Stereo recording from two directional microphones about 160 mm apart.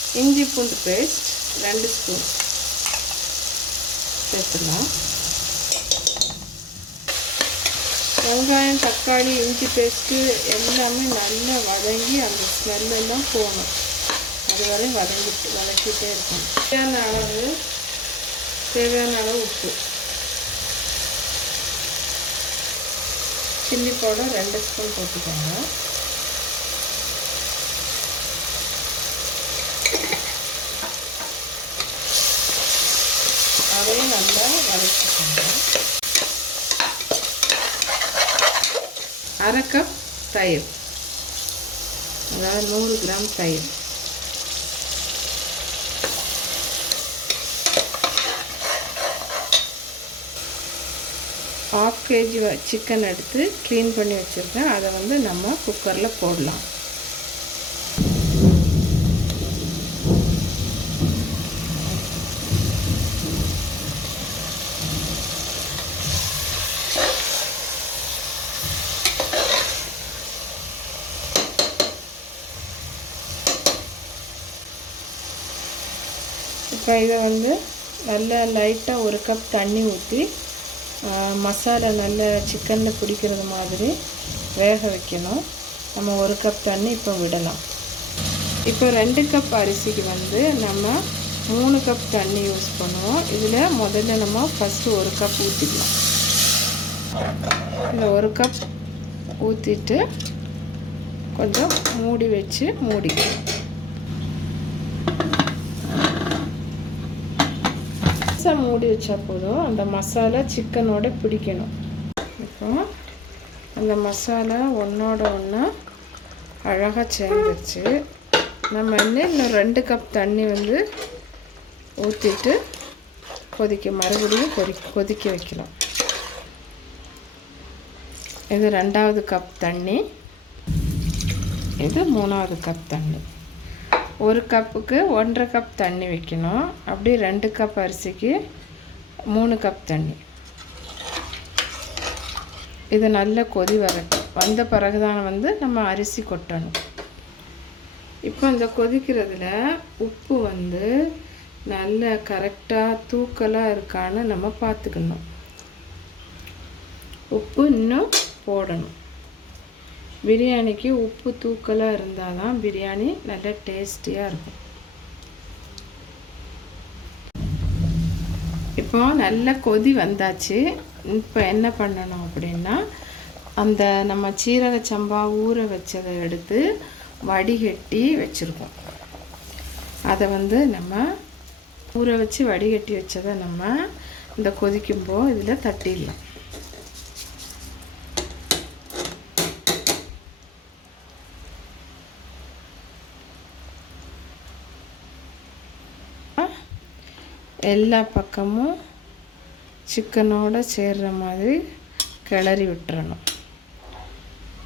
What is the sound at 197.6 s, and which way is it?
A woman's voice, 50° left (ahead or behind).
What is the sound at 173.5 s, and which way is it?
Speech, 35° left (ahead or behind).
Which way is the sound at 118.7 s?
55° left (ahead or behind).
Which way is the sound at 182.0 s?
50° left (ahead or behind).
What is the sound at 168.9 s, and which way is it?
Speech, 45° left (ahead or behind).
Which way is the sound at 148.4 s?
55° left (ahead or behind).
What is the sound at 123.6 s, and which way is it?
Speech, 50° left (ahead or behind).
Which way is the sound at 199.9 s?
50° left (ahead or behind).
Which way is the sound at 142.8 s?
45° left (ahead or behind).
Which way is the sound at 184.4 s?
60° left (ahead or behind).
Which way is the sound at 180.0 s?
50° left (ahead or behind).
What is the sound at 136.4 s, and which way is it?
Speech, 45° left (ahead or behind).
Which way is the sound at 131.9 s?
35° left (ahead or behind).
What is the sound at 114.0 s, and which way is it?
Speech, 55° left (ahead or behind).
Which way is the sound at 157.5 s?
45° left (ahead or behind).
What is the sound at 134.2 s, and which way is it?
Speech, 45° left (ahead or behind).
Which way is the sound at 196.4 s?
40° left (ahead or behind).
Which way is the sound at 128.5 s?
50° left (ahead or behind).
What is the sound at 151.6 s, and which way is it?
A woman's voice, 55° left (ahead or behind).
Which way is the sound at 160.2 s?
40° left (ahead or behind).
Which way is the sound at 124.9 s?
45° left (ahead or behind).